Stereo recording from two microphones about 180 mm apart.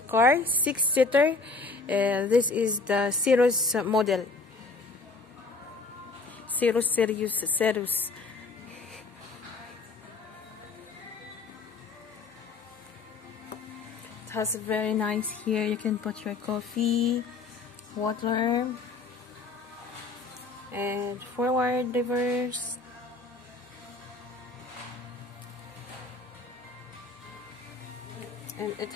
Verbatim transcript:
car, six-seater. Uh, this is the Cirrus model. Cirrus, Cirrus, Cirrus. It has very nice here. You can put your coffee, water, and forward reverse. And it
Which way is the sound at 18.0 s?
25° left (ahead or behind).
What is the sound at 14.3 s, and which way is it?
A woman's voice, 15° left (ahead or behind).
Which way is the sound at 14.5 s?
10° left (ahead or behind).